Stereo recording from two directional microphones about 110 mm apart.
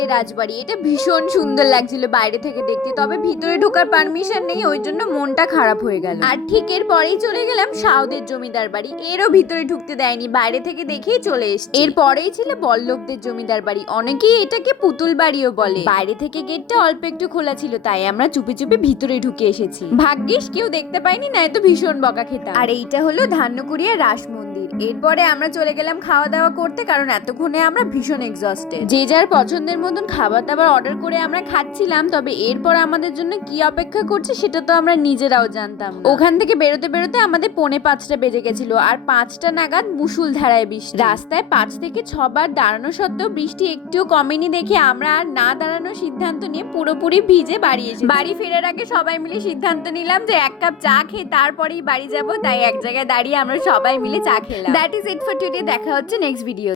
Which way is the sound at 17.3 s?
55° left (ahead or behind).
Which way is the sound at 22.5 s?
60° left (ahead or behind).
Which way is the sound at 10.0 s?
40° left (ahead or behind).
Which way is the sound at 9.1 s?
25° left (ahead or behind).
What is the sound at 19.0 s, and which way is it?
A woman's voice, 45° left (ahead or behind).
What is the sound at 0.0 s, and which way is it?
A woman's voice, 45° left (ahead or behind).